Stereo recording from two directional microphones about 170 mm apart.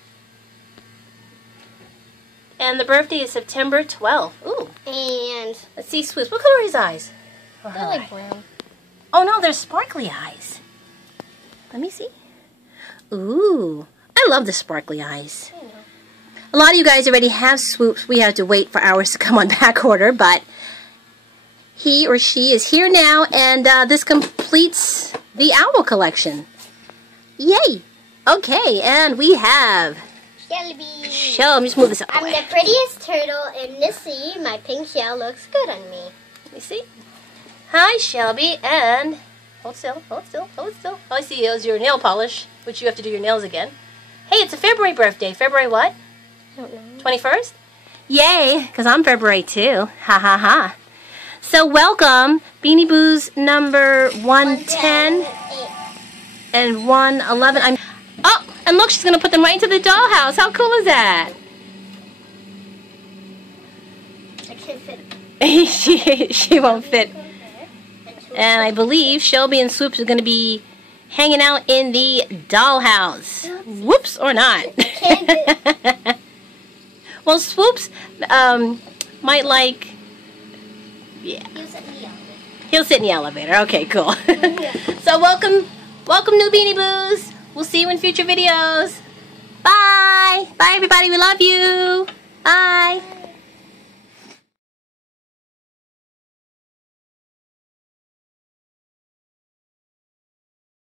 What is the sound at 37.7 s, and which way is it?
A woman's voice, 5° right (ahead or behind).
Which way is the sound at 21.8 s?
20° right (ahead or behind).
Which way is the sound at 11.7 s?
15° right (ahead or behind).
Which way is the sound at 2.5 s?
10° right (ahead or behind).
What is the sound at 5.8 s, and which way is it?
Speech, 15° right (ahead or behind).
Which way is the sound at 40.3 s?
5° right (ahead or behind).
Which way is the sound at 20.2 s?
20° right (ahead or behind).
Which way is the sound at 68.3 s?
10° right (ahead or behind).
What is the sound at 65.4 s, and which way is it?
A woman's voice, 10° right (ahead or behind).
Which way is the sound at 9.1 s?
10° right (ahead or behind).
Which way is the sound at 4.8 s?
5° left (ahead or behind).